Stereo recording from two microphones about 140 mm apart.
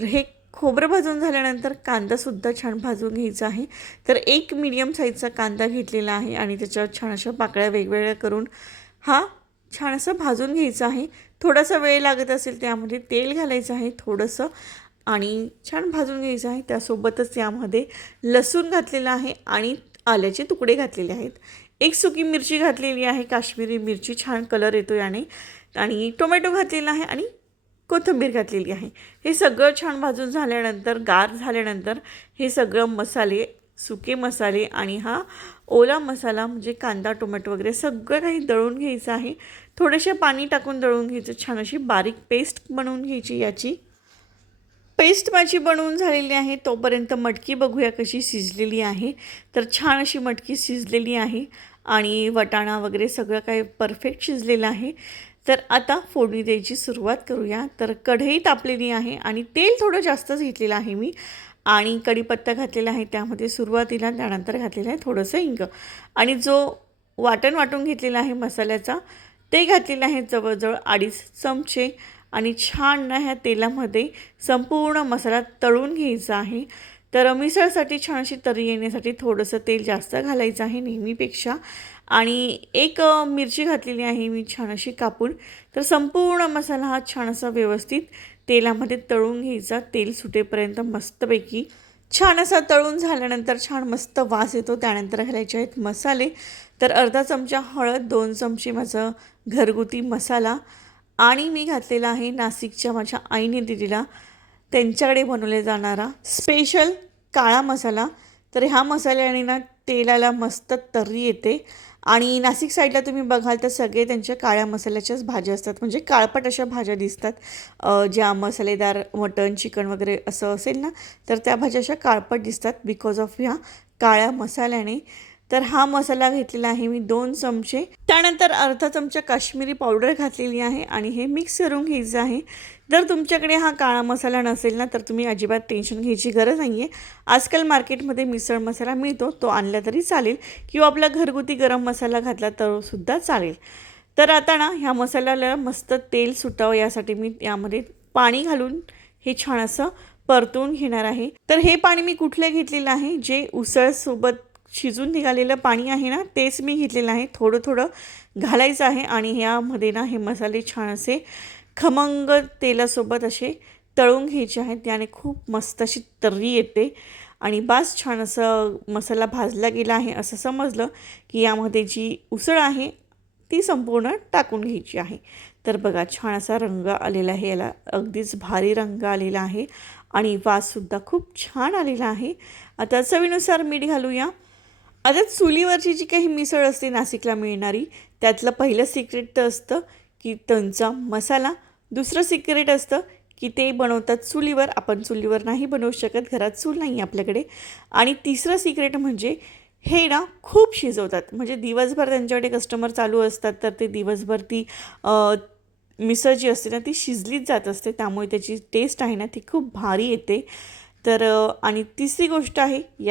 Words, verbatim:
हे खोबरं भाजून झाल्यानंतर कांदासुद्धा छान भाजून घ्यायचा आहे. तर एक मीडियम साईजचा कांदा घेतलेला आहे आणि त्याच्यावर छान अशा पाकळ्या वेगवेगळ्या करून हा छान असं भाजून घ्यायचा आहे. थोडासा वेळ लागत असेल त्यामध्ये तेल घालायचं आहे थोडंसं आणि छान भाजून घ्यायचं आहे. त्यासोबतच यामध्ये लसूण घातलेला आहे आणि आल्याचे तुकडे घातलेले आहेत. एक सुकी मिरची घातलेली आहे, काश्मीरी मिरची, छान कलर येतो याने, आणि टोमॅटो घातलेला आहे आणि कोथिंबीर घातलेली आहे. हे सगळं छान भाजून झाल्यानंतर गार झाल्यानंतर हे सगळं मसाले, सुके मसाले आणि हा ओला मसाला म्हणजे कांदा टोमॅटो वगैरे सगळं काही दळून घ्यायचं आहे. थोडेसे पाणी टाकून दळून घ्यायचं. छान अशी बारीक पेस्ट बनवून घ्यायची. याची पेस्ट माझी बनवून झालेली आहे. तोपर्यंत मटकी बघूया कशी शिजलेली आहे. तर छान अशी मटकी शिजलेली आहे आणि वाटाणा वगैरे सगळं काही परफेक्ट शिजलेलं आहे. तर आता फोडणी द्यायची सुरुवात करूया. तर कढई तापलेली आहे आणि तेल थोडं जास्तच घेतलेलं आहे मी आणि कढीपत्ता घातलेला आहे त्यामध्ये सुरुवातीला. त्यानंतर घातलेलं आहे थोडंसं हिंग आणि जो वाटण वाटून घेतलेला आहे मसाल्याचा ते घातलेलं आहे जवळजवळ अडीच चमचे आणि छान ना ह्या तेलामध्ये संपूर्ण मसाला तळून घ्यायचा आहे. तर मिसळसाठी छान अशी तरी येण्यासाठी थोडंसं तेल जास्त घालायचं आहे नेहमीपेक्षा. आणि एक मिरची घातलेली आहे मी छान अशी कापून. तर संपूर्ण मसाला हा छान असा व्यवस्थित तेलामध्ये तळून घ्यायचा. तेल सुटेपर्यंत मस्तपैकी छान असा तळून झाल्यानंतर छान मस्त वास येतो. त्यानंतर घालायचे आहेत मसाले. तर अर्धा चमचा हळद, दोन चमचे माझं घरगुती मसाला आणि मी घातलेला आहे नाशिकच्या माझ्या आईने दिलेला त्यांच्याकडे बनवले जाणारा स्पेशल काळा मसाला. तर ह्या मसाल्याने ना तेलाला मस्त तर्री येते आणि नाशिक साईडला तुम्ही बघाल तर सगळे त्यांच्या काळ्या मसाल्याच्याच भाज्या असतात, म्हणजे काळपट अशा भाज्या दिसतात. ज्या मसालेदार मटण चिकन वगैरे असं असेल ना तर त्या भाज्या अशा काळपट दिसतात बिकॉज ऑफ ह्या काळ्या मसाल्याने. तर हा मसाला घेतलेला आहे मी दोन चमचे. त्यानंतर अर्धा चमचा काश्मीरी पावडर घातलेली आहे आणि हे मिक्स करून घ्यायचं आहे. जर तुमच्याकडे हा काळा मसाला नसेल ना तर तुम्ही अजिबात टेन्शन घ्यायची गरज नाही आहे. आजकाल मार्केटमध्ये मिसळ मसाला मिळतो, तो आणला तरी चालेल किंवा आपला घरगुती गरम मसाला घातला तर सुद्धा चालेल. तर आता ना ह्या मसाल्याला मस्त तेल सुटावं यासाठी मी यामध्ये पाणी घालून हे छान असं परतून घेणार आहे. तर हे पाणी मी कुठले घेतलेलं आहे, जे उसळसोबत शिजून निघालेलं पाणी आहे ना तेच मी घेतलेलं आहे. थोडं थोडं घालायचं आहे आणि ह्यामध्ये ना हे मसाले छान असे खमंग तेलासोबत असे तळून घ्यायचे आहेत. त्याने खूप मस्त अशी तर्री येते आणि बास छान असं मसाला भाजला गेला आहे असं समजलं की यामध्ये जी उसळ आहे ती संपूर्ण टाकून घ्यायची आहे. तर बघा छान असा रंग आलेला आहे, याला अगदीच भारी रंग आलेला आहे आणि वाससुद्धा खूप छान आलेला आहे. आता चवीनुसार मीठ घालूया. आता चुलीवरची जी काही मिसळ असते नाशिकला मिळणारी त्यातलं पहिलं सिक्रेट तर असतं की त्यांचा मसाला. दुसरं सिक्रेट असतं की ते बनवतात चुलीवर, आपण चुलीवर नाही बनवू शकत, घरात चूल नाही आपल्याकडे. आणि तिसरं सिक्रेट म्हणजे हे ना खूप शिजवतात, म्हणजे दिवसभर त्यांच्याकडे कस्टमर चालू असतात तर ते दिवसभर ती मिसळ जी असते ना ती शिजलीच जात असते, त्यामुळे त्याची टेस्ट आहे ना ती खूप भारी येते. तर आणि तिसरी गोष्ट आहे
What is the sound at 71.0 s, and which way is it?
A woman's voice, 15° right (ahead or behind).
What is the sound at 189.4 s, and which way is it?
A woman's voice, 20° right (ahead or behind).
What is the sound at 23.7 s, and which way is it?
A woman's voice, 15° right (ahead or behind).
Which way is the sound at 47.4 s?
15° right (ahead or behind).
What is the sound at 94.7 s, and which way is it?
A woman's voice, 25° right (ahead or behind).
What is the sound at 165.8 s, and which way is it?
A woman's voice, 15° right (ahead or behind).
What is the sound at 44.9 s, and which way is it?
A woman's voice, 25° right (ahead or behind).